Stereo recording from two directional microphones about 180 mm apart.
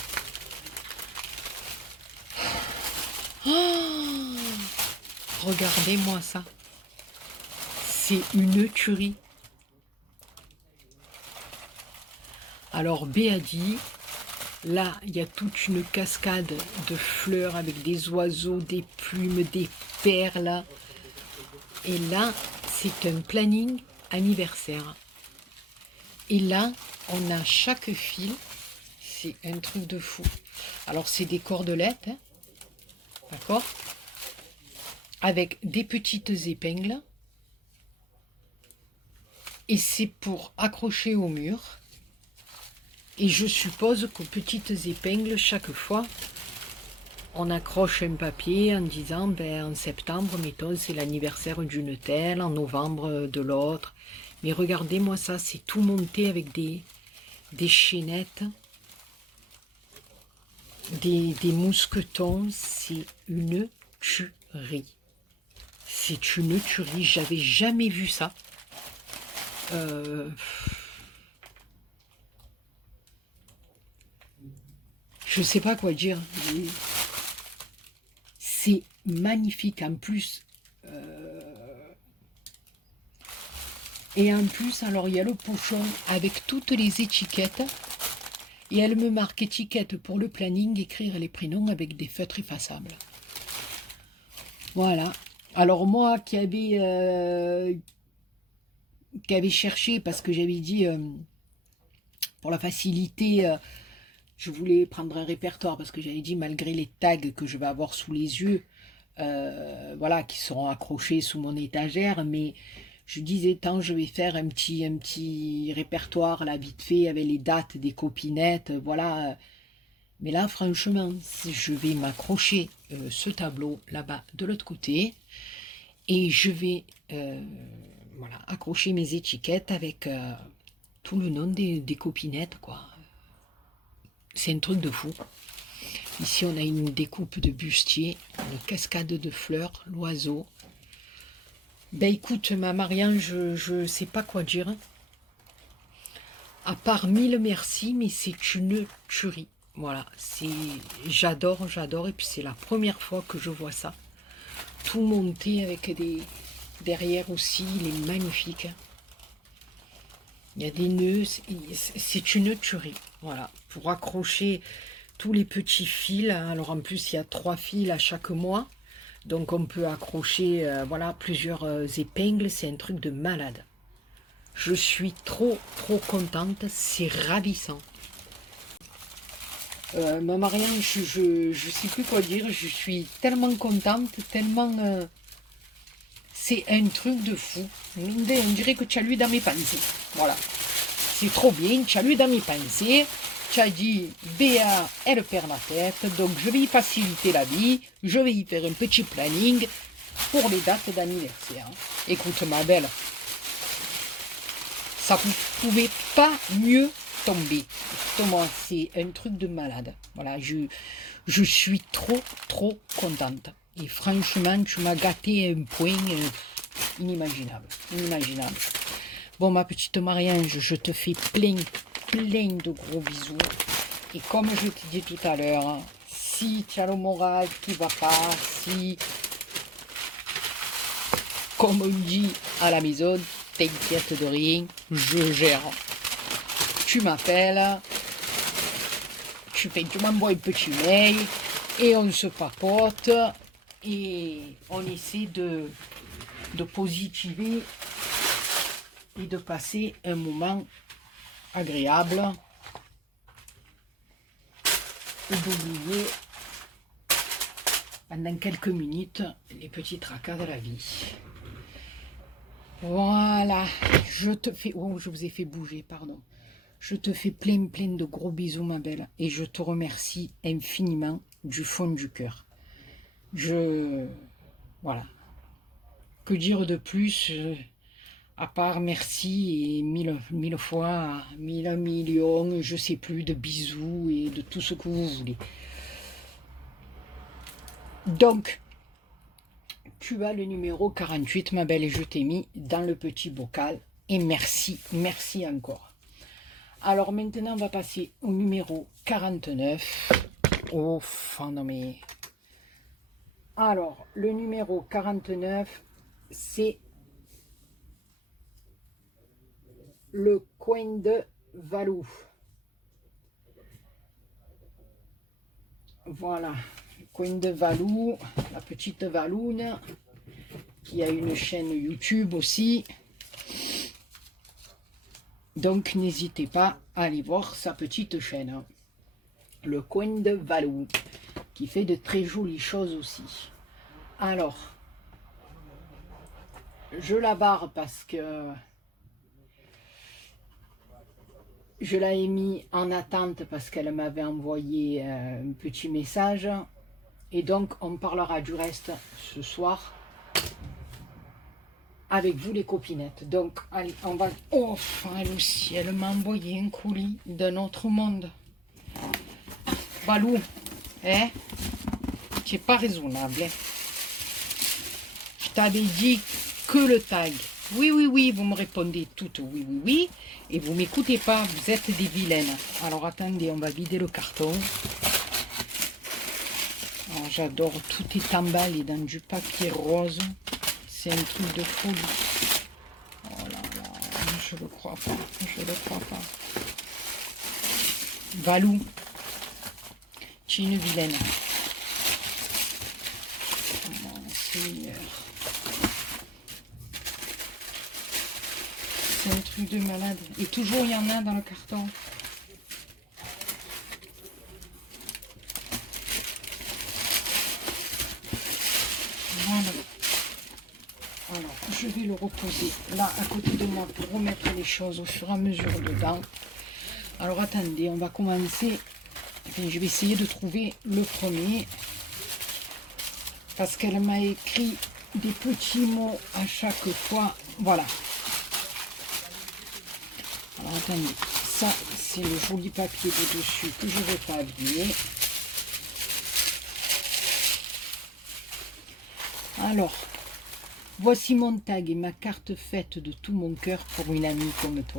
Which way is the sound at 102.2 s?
60° left (ahead or behind).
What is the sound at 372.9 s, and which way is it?
Speech, 35° left (ahead or behind).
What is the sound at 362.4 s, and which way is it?
Speech, 50° left (ahead or behind).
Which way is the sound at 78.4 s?
60° left (ahead or behind).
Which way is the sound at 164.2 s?
35° left (ahead or behind).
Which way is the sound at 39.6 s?
50° left (ahead or behind).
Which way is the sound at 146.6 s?
45° left (ahead or behind).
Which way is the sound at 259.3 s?
40° left (ahead or behind).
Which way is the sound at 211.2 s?
55° left (ahead or behind).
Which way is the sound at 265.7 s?
60° left (ahead or behind).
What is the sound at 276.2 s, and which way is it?
Speech, 55° left (ahead or behind).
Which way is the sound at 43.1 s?
50° left (ahead or behind).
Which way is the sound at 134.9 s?
30° left (ahead or behind).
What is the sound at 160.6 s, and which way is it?
Speech, 50° left (ahead or behind).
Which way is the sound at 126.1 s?
45° left (ahead or behind).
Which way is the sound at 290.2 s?
55° left (ahead or behind).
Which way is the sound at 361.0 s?
50° left (ahead or behind).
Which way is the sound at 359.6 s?
50° left (ahead or behind).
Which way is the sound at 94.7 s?
55° left (ahead or behind).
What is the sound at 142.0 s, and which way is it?
Speech, 55° left (ahead or behind).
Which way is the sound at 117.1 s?
60° left (ahead or behind).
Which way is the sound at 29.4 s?
50° left (ahead or behind).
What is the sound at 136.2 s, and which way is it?
Speech, 50° left (ahead or behind).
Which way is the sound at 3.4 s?
55° left (ahead or behind).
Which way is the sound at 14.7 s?
35° left (ahead or behind).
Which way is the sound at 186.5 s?
55° left (ahead or behind).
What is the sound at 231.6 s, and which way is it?
Speech, 60° left (ahead or behind).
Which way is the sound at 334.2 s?
60° left (ahead or behind).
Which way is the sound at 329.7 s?
55° left (ahead or behind).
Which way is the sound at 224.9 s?
50° left (ahead or behind).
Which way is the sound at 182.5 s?
60° left (ahead or behind).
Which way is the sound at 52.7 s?
15° left (ahead or behind).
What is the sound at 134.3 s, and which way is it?
Speech, 45° left (ahead or behind).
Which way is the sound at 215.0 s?
50° left (ahead or behind).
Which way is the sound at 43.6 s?
30° left (ahead or behind).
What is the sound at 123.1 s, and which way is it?
Speech, 45° left (ahead or behind).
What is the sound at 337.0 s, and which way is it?
Speech, 60° left (ahead or behind).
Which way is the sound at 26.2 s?
45° left (ahead or behind).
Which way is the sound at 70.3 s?
30° left (ahead or behind).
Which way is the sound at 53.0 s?
35° left (ahead or behind).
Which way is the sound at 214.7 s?
30° left (ahead or behind).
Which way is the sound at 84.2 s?
60° left (ahead or behind).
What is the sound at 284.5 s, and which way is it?
Speech, 60° left (ahead or behind).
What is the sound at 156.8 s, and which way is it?
Speech, 45° left (ahead or behind).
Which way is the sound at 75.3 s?
50° left (ahead or behind).